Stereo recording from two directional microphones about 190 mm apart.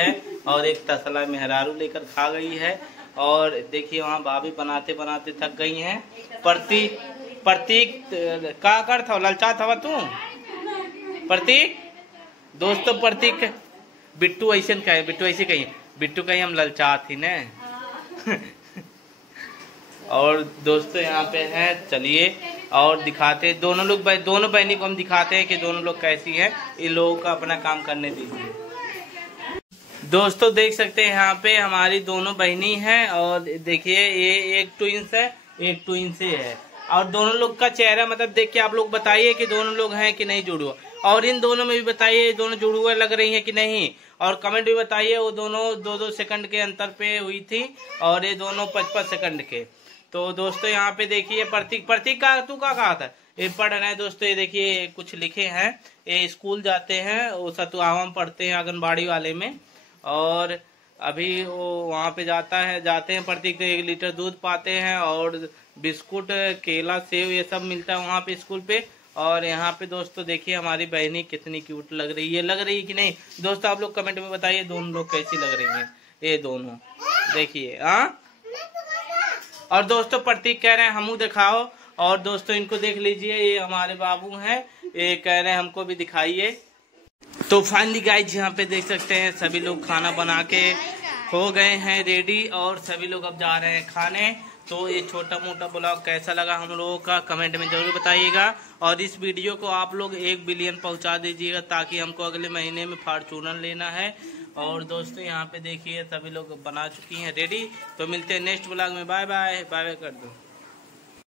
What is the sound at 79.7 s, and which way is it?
Speech, 5° right (ahead or behind).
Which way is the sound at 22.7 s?
5° right (ahead or behind).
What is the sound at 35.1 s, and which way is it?
A man's voice, 15° left (ahead or behind).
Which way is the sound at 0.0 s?
5° left (ahead or behind).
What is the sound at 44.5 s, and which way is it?
A man's voice, centre (ahead or behind).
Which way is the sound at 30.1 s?
Centre (ahead or behind).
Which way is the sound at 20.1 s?
Centre (ahead or behind).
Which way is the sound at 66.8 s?
5° right (ahead or behind).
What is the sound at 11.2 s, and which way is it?
A man's voice, 5° right (ahead or behind).